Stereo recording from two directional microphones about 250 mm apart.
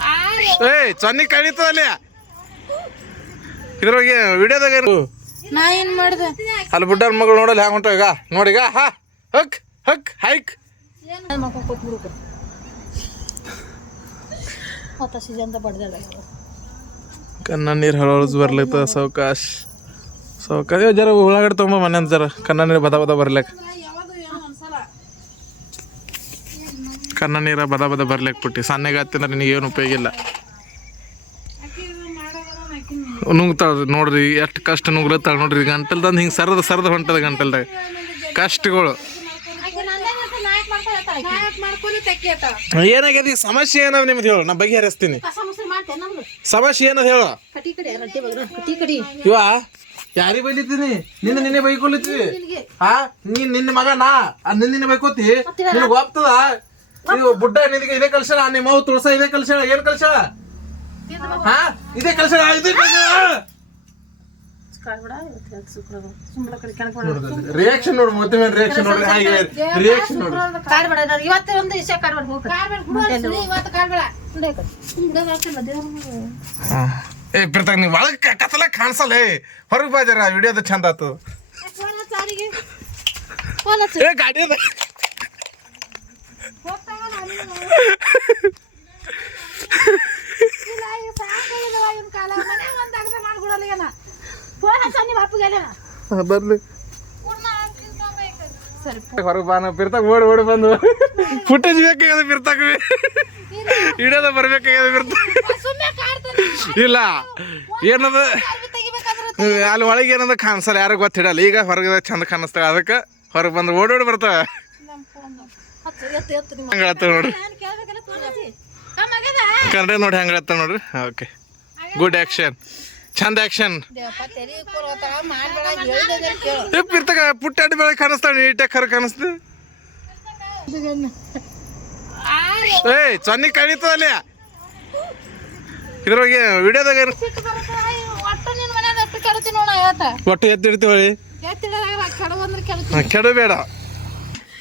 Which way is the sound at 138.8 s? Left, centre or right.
Centre.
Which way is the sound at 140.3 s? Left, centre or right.
Right.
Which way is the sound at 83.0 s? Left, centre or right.
Centre.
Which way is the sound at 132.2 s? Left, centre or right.
Right.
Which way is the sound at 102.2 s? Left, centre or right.
Centre.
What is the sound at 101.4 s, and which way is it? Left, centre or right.
Speech, centre.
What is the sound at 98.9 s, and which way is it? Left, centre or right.
Speech, centre.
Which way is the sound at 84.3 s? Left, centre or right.
Right.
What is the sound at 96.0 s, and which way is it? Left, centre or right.
Speech, centre.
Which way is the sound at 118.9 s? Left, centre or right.
Right.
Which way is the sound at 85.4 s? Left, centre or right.
Left.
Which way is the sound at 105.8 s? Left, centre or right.
Centre.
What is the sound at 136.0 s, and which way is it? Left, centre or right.
Speech, centre.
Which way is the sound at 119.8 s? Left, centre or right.
Centre.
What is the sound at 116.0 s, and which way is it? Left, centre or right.
Speech, centre.